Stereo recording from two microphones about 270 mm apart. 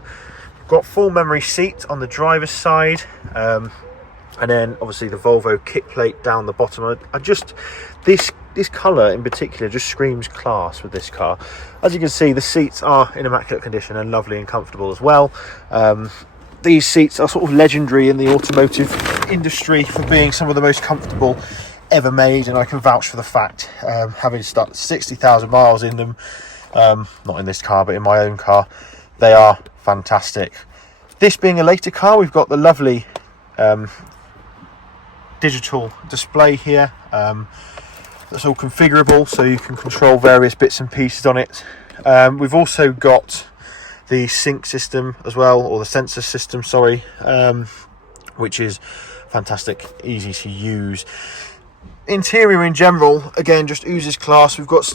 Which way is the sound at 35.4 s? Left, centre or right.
Centre.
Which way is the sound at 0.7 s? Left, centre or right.
Centre.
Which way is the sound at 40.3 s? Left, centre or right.
Centre.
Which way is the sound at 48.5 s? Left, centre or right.
Left.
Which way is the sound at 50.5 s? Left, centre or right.
Centre.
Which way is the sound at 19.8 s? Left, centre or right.
Centre.